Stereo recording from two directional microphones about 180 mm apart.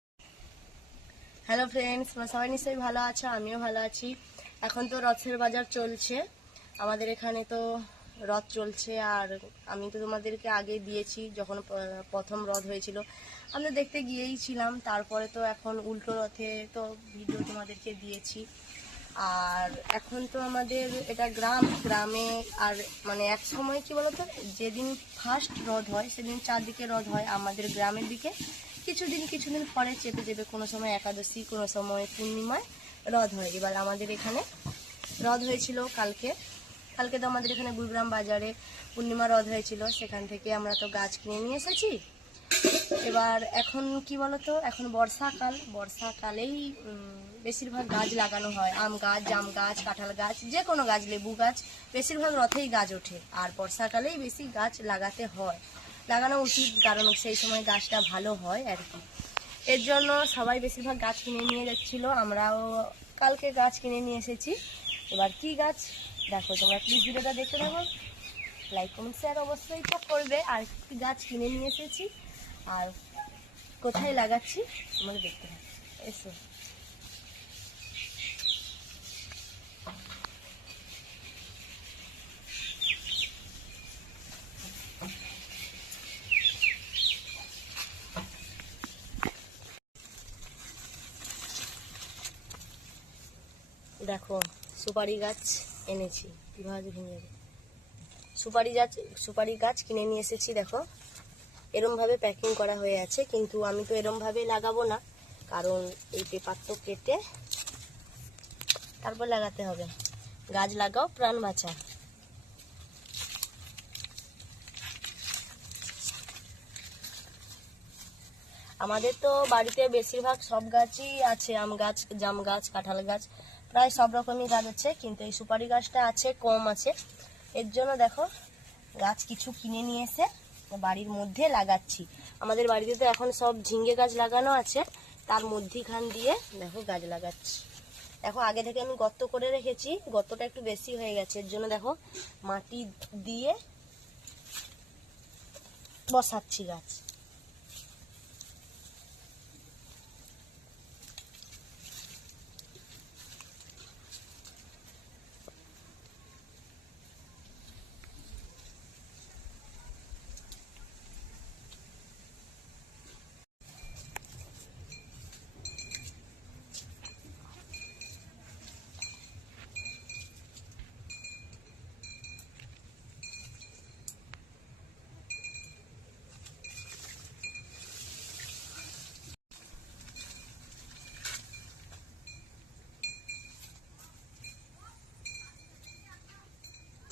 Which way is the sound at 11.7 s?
20° left (ahead or behind).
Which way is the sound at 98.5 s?
5° left (ahead or behind).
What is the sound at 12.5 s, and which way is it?
Speech, 5° left (ahead or behind).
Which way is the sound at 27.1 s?
15° left (ahead or behind).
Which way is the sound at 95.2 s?
10° left (ahead or behind).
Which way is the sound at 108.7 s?
Centre (ahead or behind).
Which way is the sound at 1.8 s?
5° left (ahead or behind).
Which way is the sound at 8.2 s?
10° left (ahead or behind).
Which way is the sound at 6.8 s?
30° left (ahead or behind).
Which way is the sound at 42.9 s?
5° right (ahead or behind).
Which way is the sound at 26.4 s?
25° left (ahead or behind).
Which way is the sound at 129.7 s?
5° left (ahead or behind).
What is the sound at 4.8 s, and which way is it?
Speech, 10° left (ahead or behind).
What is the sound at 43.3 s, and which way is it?
Speech, 5° left (ahead or behind).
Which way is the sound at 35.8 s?
15° left (ahead or behind).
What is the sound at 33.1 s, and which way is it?
Speech, 30° left (ahead or behind).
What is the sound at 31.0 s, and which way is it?
Speech, 25° left (ahead or behind).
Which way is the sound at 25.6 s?
10° left (ahead or behind).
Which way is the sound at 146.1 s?
10° left (ahead or behind).